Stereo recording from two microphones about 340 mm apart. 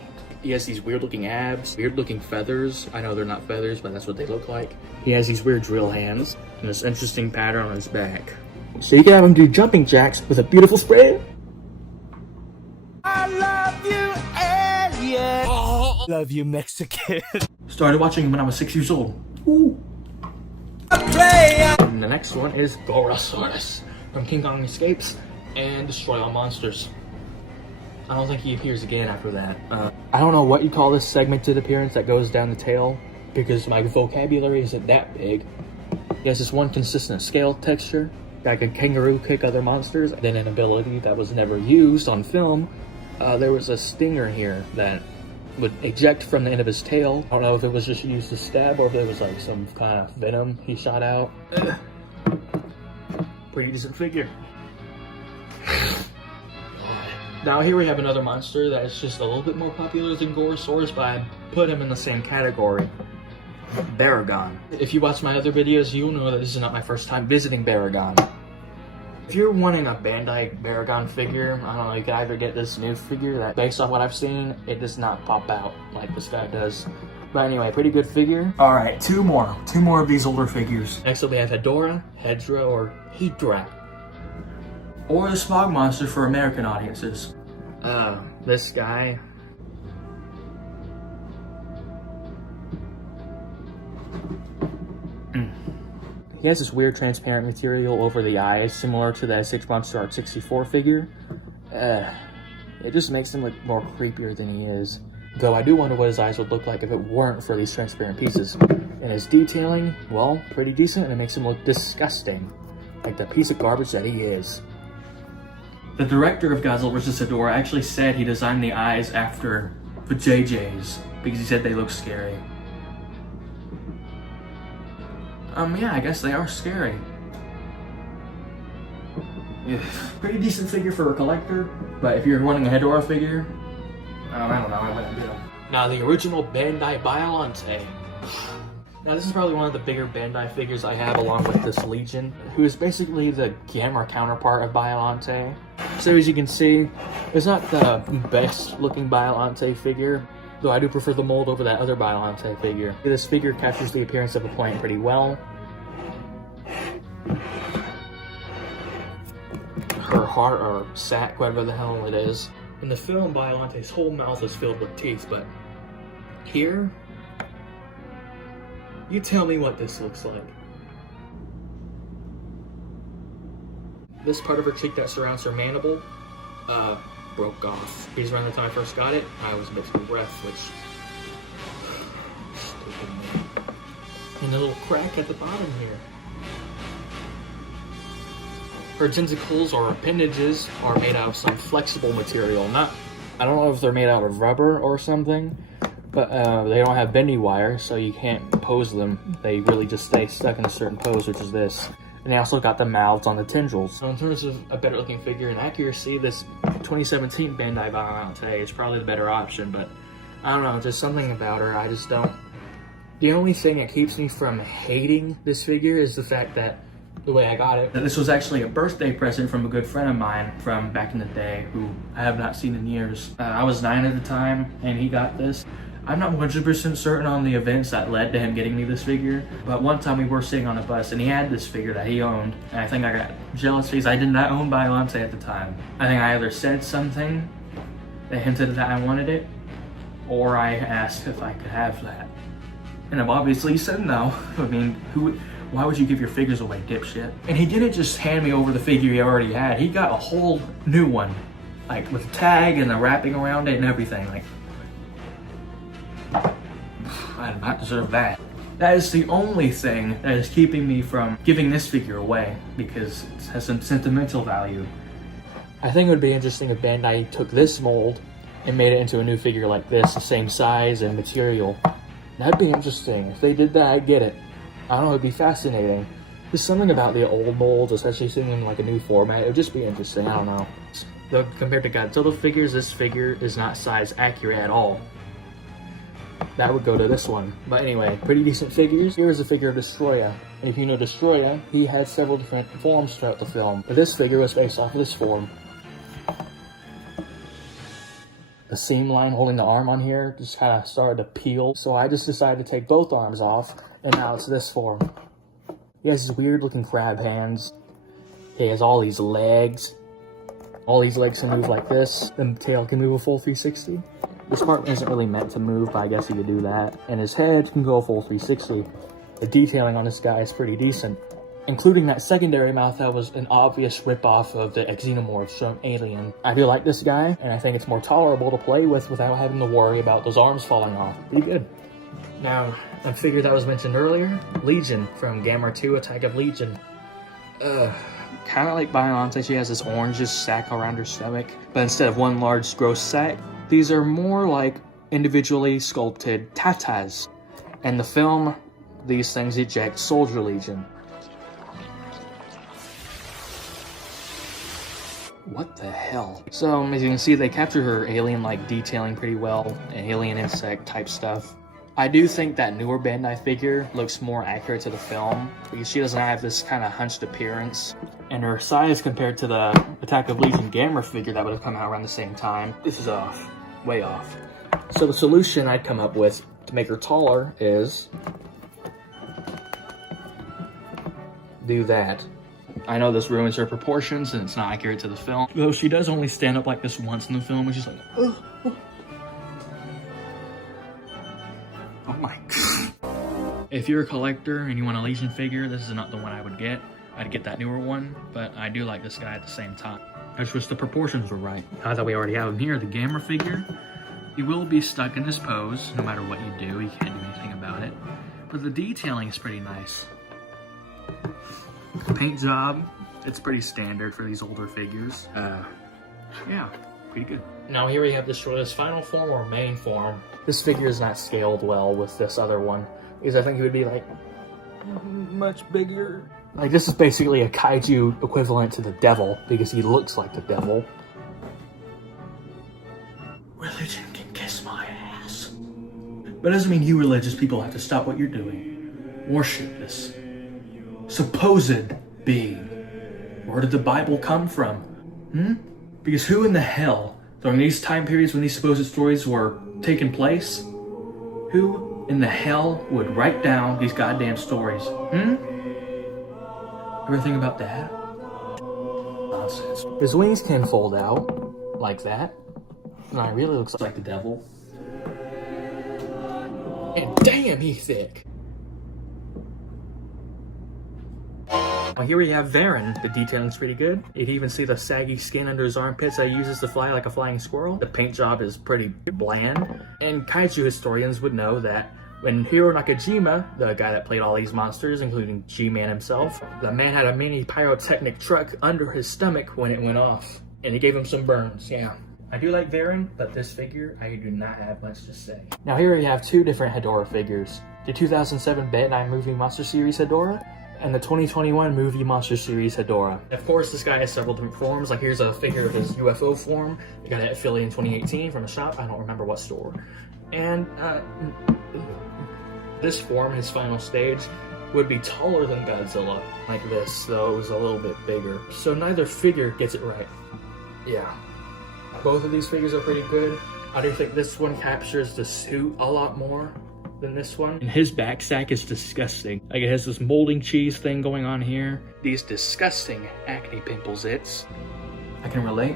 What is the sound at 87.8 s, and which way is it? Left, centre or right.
Speech, centre.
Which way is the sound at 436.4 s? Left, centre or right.
Centre.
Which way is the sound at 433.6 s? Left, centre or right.
Centre.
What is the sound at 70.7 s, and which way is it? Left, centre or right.
Speech, centre.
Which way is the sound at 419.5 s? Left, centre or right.
Right.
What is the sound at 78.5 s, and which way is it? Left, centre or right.
Speech, centre.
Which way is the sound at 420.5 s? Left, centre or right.
Right.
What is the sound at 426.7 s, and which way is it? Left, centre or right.
Speech, right.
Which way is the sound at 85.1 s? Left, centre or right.
Centre.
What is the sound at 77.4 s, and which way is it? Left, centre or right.
Speech, centre.